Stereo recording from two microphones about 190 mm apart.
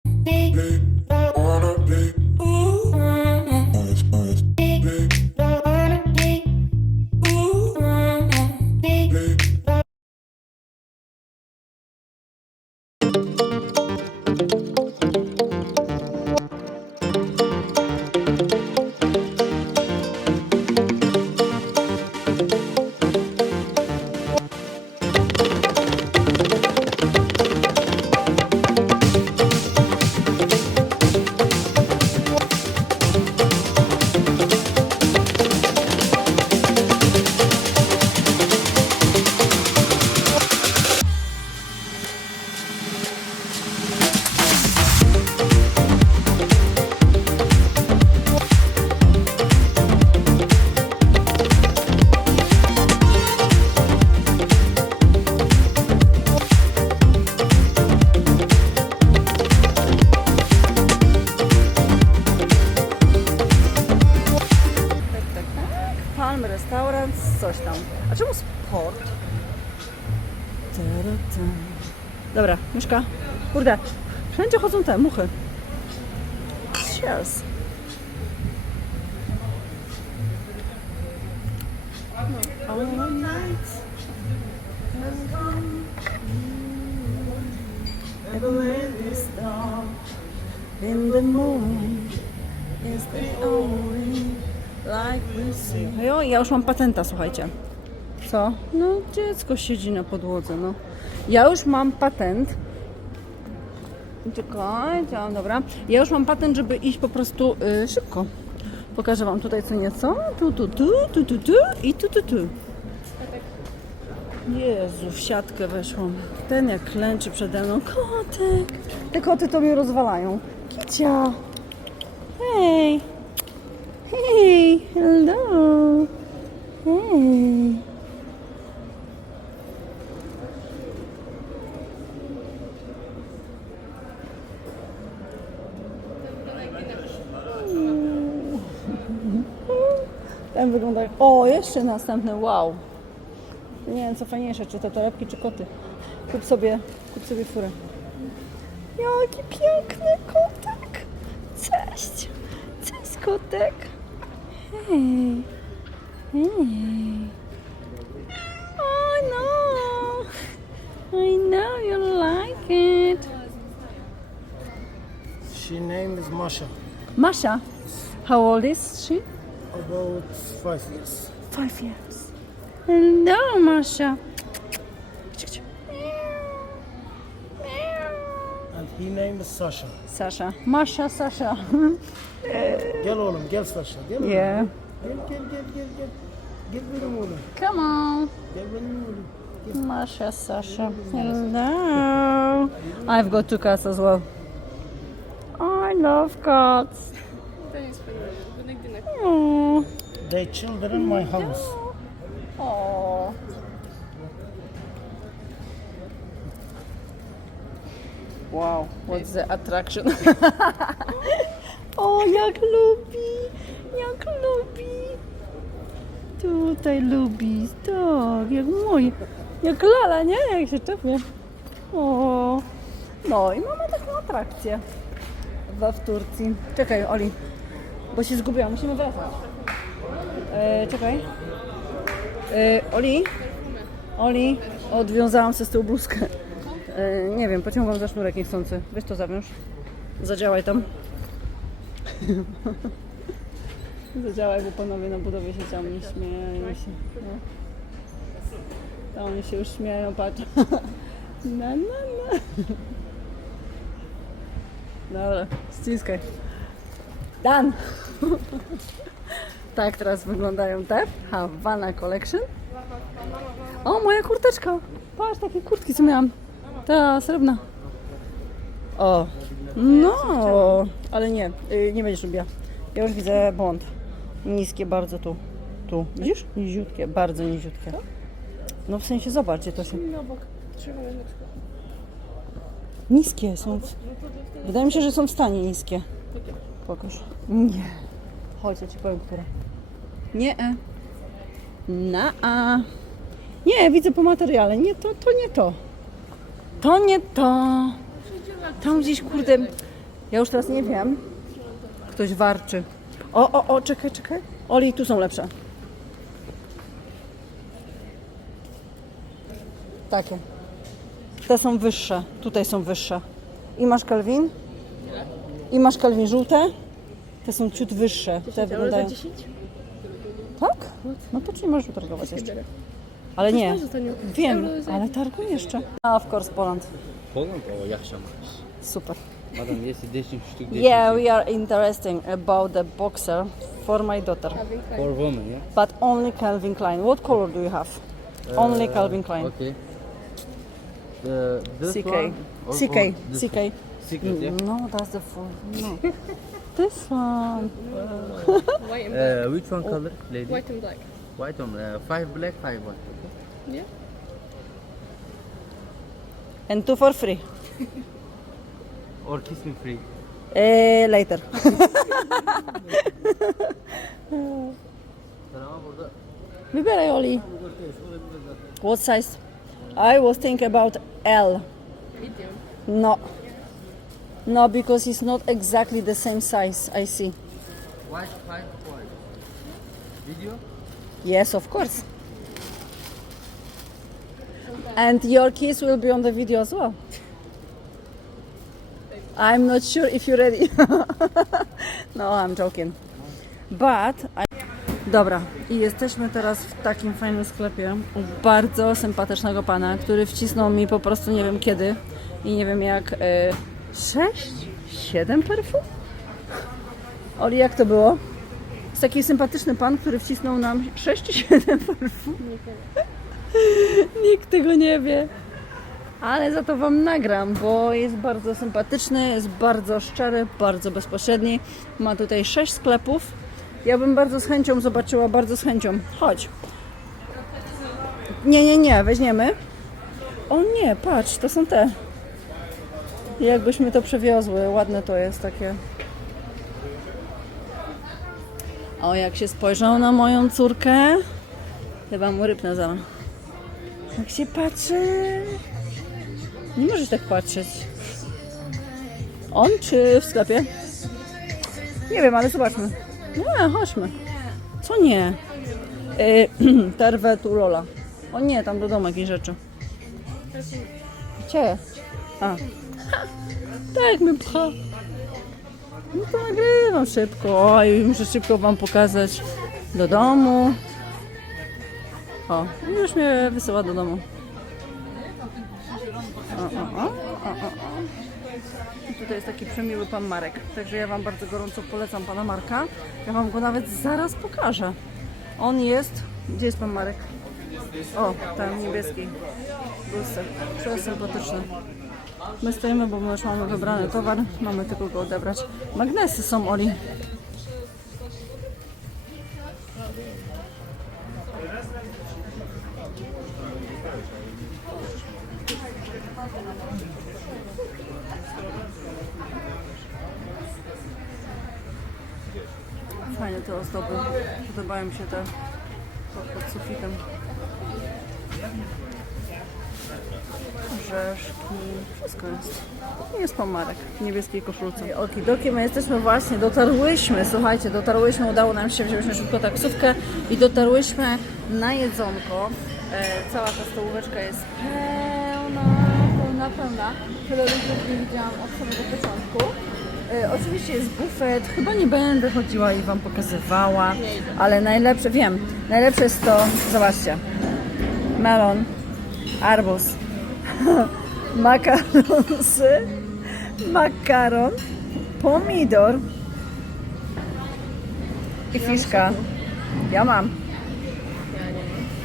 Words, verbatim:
Restaurant, coś tam. A czemu sport? Dobra, myszka. Kurde, wszędzie chodzą te muchy. Cheers. All night. In the moon is the only life we see. Jo, ja już mam patenta, słuchajcie. Co? No, dziecko siedzi na podłodze, no. Ja już mam patent. Czekajcie, dobra. Ja już mam patent, żeby iść po prostu yy, szybko. Pokażę wam tutaj co nieco. Tu, tu, tu, tu, tu, tu i tu, tu, tu. Jezu, w siatkę weszłam. Ten jak klęczy przede mną. Kotek. Te koty to mnie rozwalają. Kicia. Hej. Hej. Hello. Hej. Ten wygląda jak... O, jeszcze następny, wow. Nie wiem co fajniejsze, czy te torebki, czy koty. Kup sobie, kup sobie furę. Jaki piękny kotek. Cześć. Cześć kotek. Hej. Hej. I know. I know you like it. She name is Masha. Masha? How old is she? About five years. Five years. Hello, Masha. And he name is Sasha. Sasha. Masha, Sasha. Gel oğlum, gel Sasha. Gel yeah. Oğlum. Gel, gel, gel, gel, gel. Gel benim oğlum. Come on. Gel benim oğlum. Gel. Masha, Sasha. Hello. I've got two cats as well. I love cats. Oh. They children in my house. Oh. Wow, what's the attraction? O, jak lubi, jak lubi. Tutaj lubi, tak, jak mój. Jak lala, nie? Jak się czepnie. O. No i mamy taką atrakcję w Turcji. Czekaj, Oli. Bo się zgubiłam, musimy wracać. E, czekaj. E, Oli? Oli? Odwiązałam sobie z tyłu bluzkę. E, nie wiem, pociągam za sznurek niechcący. Weź to zawiąż. Zadziałaj tam. Zadziałaj, bo panowie na budowie się tam nie śmieją się. No. Tam oni się już śmieją, patrz. Na, na, na. Dobra, ściskaj. Done! Tak teraz wyglądają te Havana Collection. O, moja kurteczka! Patrz, takie kurtki co miałam. Ta srebrna. O, no, ale nie, nie będziesz lubiła. Ja już widzę błąd. Niskie bardzo tu. Tu, widzisz? Niziutkie, bardzo niziutkie. No w sensie zobacz, gdzie to się... Niskie są. W... Wydaje mi się, że są w stanie niskie. Pokaż. Nie. Chodź, ja ci powiem, która. Nie. Na a. Nie, widzę po materiale. Nie to, to nie to. To nie to. Tam gdzieś, kurde, ja już teraz nie wiem. Ktoś warczy. O, o, o, czekaj, czekaj. Oli, tu są lepsze. Takie. Te są wyższe. Tutaj są wyższe. I masz Calvin? I masz Calvin żółte? Te są ciut wyższe. Te wyglądają... Tak? No to czyli możesz utargować jeszcze. Ale nie. Wiem, ale targuj jeszcze. A, of course, Poland. Poland? O, yaxshi. Super. Madam, jest dziesięć sztuk. Yeah, we are interested about the boxer for my daughter. For women, yeah? But only Calvin Klein. What color do you have? Uh, only Calvin Klein. Okay. The, this C K. One, C K. C K. C K, yeah? No, that's the full. No. This one. Uh, white and black. Uh, which one color, lady? White and black. White and uh, five black, five white. Okay. Yeah. And two for free. Or kiss me free. Uh, later. Wybieraj, Oli. What size? I was thinking about L. Medium. No. No, because it's not exactly the same size, I see. White, five, white. Video? Yes, of course. And your kiss will be on the video as well. I'm not sure if you're ready. No, I'm joking. But... I... Dobra, i jesteśmy teraz w takim fajnym sklepie u bardzo sympatycznego pana, który wcisnął mi po prostu nie wiem kiedy i nie wiem jak... Y sześć? siedem perfum? Oli, jak to było? Jest taki sympatyczny pan, który wcisnął nam sześć czy siedem perfum. Nikt tego nie wie. Ale za to wam nagram, bo jest bardzo sympatyczny, jest bardzo szczery, bardzo bezpośredni. Ma tutaj sześć sklepów. Ja bym bardzo z chęcią zobaczyła, bardzo z chęcią. Chodź. Nie, nie, nie, weźmiemy. O nie, patrz, to są te. Jakbyśmy to przewiozły, ładne to jest takie. O, jak się spojrzał na moją córkę, chyba mu rypnę za. Jak się patrzy. Nie możesz tak patrzeć. On czy w sklepie? Nie wiem, ale zobaczmy. Nie, chodźmy. Co nie? Yy, Terwę tu rola. O nie, tam do domu jakieś rzeczy. Gdzie? A. Tak mnie pcha. No to nagrywam szybko. Oj, muszę szybko wam pokazać. Do domu. O, już mnie wysyła do domu. O, o, o, o, o. I tutaj jest taki przemiły pan Marek. Także ja wam bardzo gorąco polecam pana Marka. Ja wam go nawet zaraz pokażę. On jest... Gdzie jest pan Marek? O, tam niebieski. Bluzce. Przesympatyczny. My stoimy, bo my już mamy wybrany towar. Mamy tylko go odebrać. Magnesy są, Oli. Fajne te ozdoby. Podobają mi się te pod, pod sufitem. Orzeszki, wszystko jest. Jest pan Marek w niebieskiej koszulce. Okidoki, my jesteśmy właśnie, dotarłyśmy, słuchajcie, dotarłyśmy, udało nam się, wzięliśmy szybko taksówkę i dotarłyśmy na jedzonko. E, cała ta stołóweczka jest pełna, pełna, pełna. Tyle ludzi nie widziałam od samego początku. E, oczywiście jest bufet, chyba nie będę chodziła i wam pokazywała, ale najlepsze, wiem, najlepsze jest to, zobaczcie, melon, arbuz, makaronsy, makaron, pomidor i fiszka. Ja mam.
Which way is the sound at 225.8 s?
25° left (ahead or behind).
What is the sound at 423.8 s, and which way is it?
Speech, 10° left (ahead or behind).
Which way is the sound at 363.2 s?
15° right (ahead or behind).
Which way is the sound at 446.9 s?
35° left (ahead or behind).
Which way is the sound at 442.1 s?
45° left (ahead or behind).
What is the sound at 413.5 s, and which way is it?
Speech, 30° left (ahead or behind).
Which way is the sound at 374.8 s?
20° left (ahead or behind).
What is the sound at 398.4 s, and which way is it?
Speech, 25° left (ahead or behind).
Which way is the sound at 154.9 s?
Centre (ahead or behind).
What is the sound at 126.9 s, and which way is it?
Speech, 20° right (ahead or behind).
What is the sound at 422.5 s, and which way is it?
Speech, 30° left (ahead or behind).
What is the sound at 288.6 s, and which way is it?
Speech, 40° right (ahead or behind).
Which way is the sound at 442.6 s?
30° left (ahead or behind).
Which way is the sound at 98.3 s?
20° left (ahead or behind).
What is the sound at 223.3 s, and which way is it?
A woman's voice, 10° left (ahead or behind).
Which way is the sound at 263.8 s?
15° left (ahead or behind).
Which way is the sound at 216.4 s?
5° right (ahead or behind).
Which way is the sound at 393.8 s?
Centre (ahead or behind).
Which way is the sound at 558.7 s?
15° left (ahead or behind).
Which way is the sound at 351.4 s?
5° right (ahead or behind).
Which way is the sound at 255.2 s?
30° left (ahead or behind).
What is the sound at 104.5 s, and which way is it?
Speech, 10° right (ahead or behind).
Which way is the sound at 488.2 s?
10° left (ahead or behind).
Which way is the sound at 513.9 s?
10° left (ahead or behind).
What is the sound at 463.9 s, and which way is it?
Speech, 30° left (ahead or behind).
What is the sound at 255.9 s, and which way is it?
Speech, 15° left (ahead or behind).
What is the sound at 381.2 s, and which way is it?
Speech, 20° left (ahead or behind).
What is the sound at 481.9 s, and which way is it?
Speech, 20° left (ahead or behind).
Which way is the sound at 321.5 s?
10° right (ahead or behind).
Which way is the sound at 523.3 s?
15° left (ahead or behind).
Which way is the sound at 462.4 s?
10° left (ahead or behind).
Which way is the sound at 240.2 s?
35° left (ahead or behind).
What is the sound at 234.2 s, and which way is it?
Music, 40° left (ahead or behind).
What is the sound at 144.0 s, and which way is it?
A woman's voice, 35° right (ahead or behind).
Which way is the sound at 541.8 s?
25° left (ahead or behind).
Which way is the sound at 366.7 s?
15° left (ahead or behind).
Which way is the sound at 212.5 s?
Centre (ahead or behind).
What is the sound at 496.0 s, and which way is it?
A woman's voice, 30° left (ahead or behind).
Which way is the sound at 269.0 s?
25° left (ahead or behind).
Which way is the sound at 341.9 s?
10° left (ahead or behind).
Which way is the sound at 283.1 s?
25° right (ahead or behind).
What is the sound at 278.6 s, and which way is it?
Speech, 5° right (ahead or behind).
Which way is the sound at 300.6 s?
15° right (ahead or behind).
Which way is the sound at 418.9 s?
25° left (ahead or behind).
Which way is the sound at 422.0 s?
45° left (ahead or behind).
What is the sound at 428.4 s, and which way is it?
Speech, 25° left (ahead or behind).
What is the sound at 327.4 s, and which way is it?
Speech, 35° right (ahead or behind).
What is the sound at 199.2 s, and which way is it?
Dog, centre (ahead or behind).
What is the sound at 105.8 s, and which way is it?
Speech, 45° left (ahead or behind).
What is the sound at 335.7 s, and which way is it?
A woman's voice, 5° right (ahead or behind).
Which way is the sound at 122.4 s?
Centre (ahead or behind).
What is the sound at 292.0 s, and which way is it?
Speech, 30° right (ahead or behind).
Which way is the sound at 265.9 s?
20° left (ahead or behind).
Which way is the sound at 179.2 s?
30° left (ahead or behind).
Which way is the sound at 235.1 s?
20° left (ahead or behind).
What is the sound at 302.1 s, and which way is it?
A woman's voice, 15° left (ahead or behind).